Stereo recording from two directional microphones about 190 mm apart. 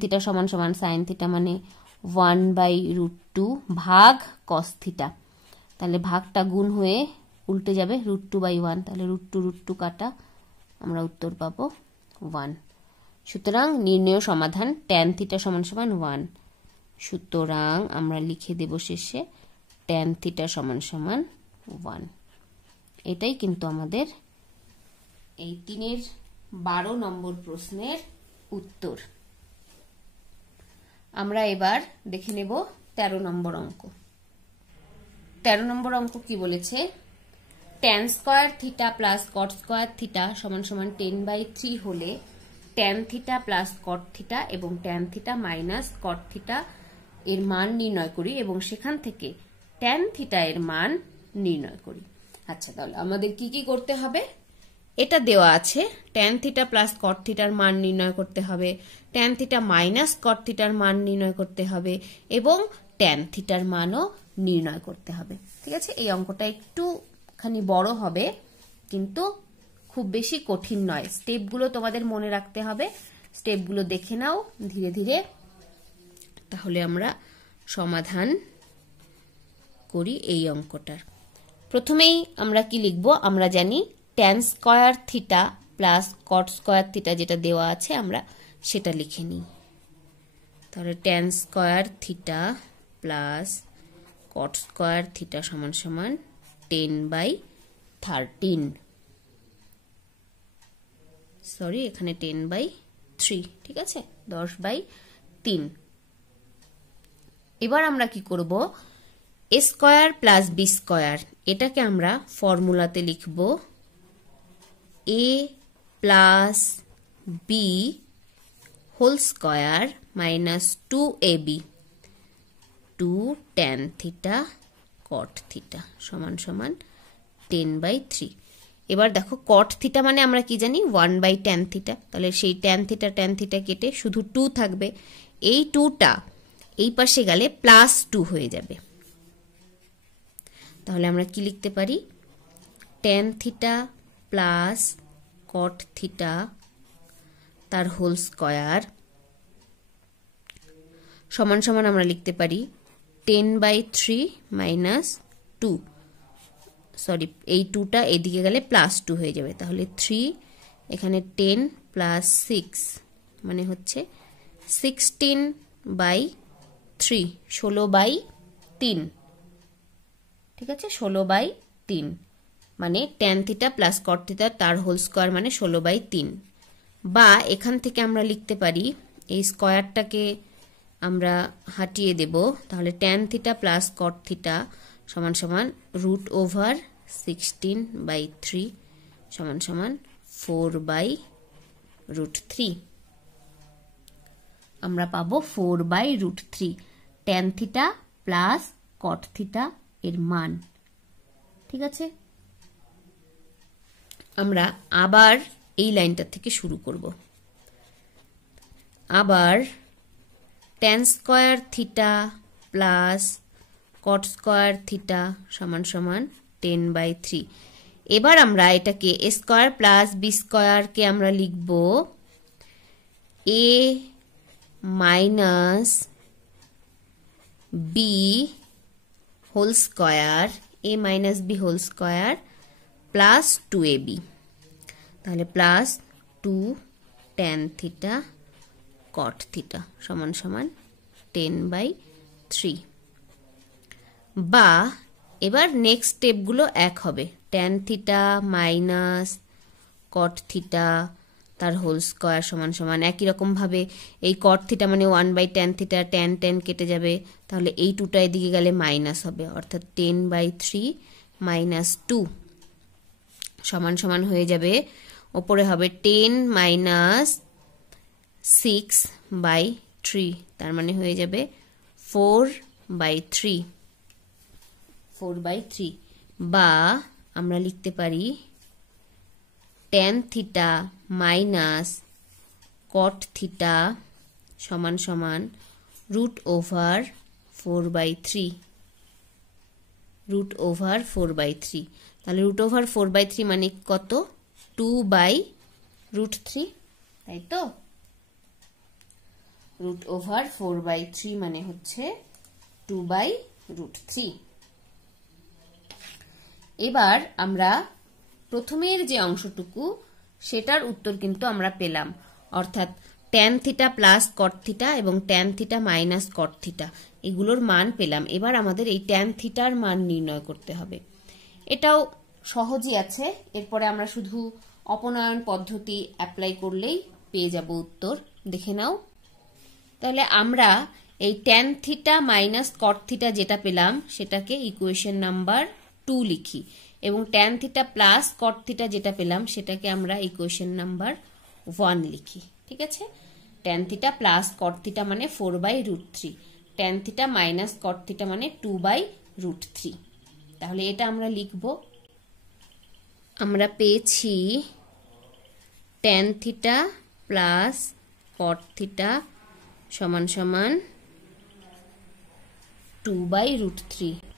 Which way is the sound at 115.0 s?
45° left (ahead or behind).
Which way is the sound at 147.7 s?
50° left (ahead or behind).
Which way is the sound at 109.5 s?
40° left (ahead or behind).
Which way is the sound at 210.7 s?
45° left (ahead or behind).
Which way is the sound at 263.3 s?
55° left (ahead or behind).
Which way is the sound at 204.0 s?
35° left (ahead or behind).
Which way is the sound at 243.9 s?
50° left (ahead or behind).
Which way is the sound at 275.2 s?
20° left (ahead or behind).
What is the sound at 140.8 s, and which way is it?
A woman's voice, 50° left (ahead or behind).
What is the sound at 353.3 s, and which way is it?
A woman's voice, 45° left (ahead or behind).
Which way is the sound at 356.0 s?
45° left (ahead or behind).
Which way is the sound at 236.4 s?
50° left (ahead or behind).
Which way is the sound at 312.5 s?
30° left (ahead or behind).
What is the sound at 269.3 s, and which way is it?
Speech, 50° left (ahead or behind).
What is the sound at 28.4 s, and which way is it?
Speech, 5° left (ahead or behind).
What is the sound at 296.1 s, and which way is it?
A woman's voice, 40° left (ahead or behind).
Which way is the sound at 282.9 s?
45° left (ahead or behind).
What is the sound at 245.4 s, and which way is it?
A woman's voice, 50° left (ahead or behind).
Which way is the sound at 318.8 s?
40° left (ahead or behind).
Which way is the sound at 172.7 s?
20° left (ahead or behind).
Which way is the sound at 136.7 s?
45° left (ahead or behind).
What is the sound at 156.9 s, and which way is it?
A woman's voice, 50° left (ahead or behind).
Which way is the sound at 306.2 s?
15° left (ahead or behind).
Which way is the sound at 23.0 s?
25° left (ahead or behind).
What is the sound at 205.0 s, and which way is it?
A woman's voice, 45° left (ahead or behind).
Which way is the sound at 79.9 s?
50° left (ahead or behind).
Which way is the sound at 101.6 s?
40° left (ahead or behind).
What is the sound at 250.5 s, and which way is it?
Speech, 50° left (ahead or behind).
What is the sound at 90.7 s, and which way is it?
Speech, 45° left (ahead or behind).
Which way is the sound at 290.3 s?
35° left (ahead or behind).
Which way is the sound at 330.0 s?
30° left (ahead or behind).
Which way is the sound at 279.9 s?
40° left (ahead or behind).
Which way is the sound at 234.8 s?
50° left (ahead or behind).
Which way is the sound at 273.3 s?
50° left (ahead or behind).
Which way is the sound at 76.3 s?
45° left (ahead or behind).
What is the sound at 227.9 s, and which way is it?
A woman's voice, 50° left (ahead or behind).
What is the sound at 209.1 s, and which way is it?
A woman's voice, 45° left (ahead or behind).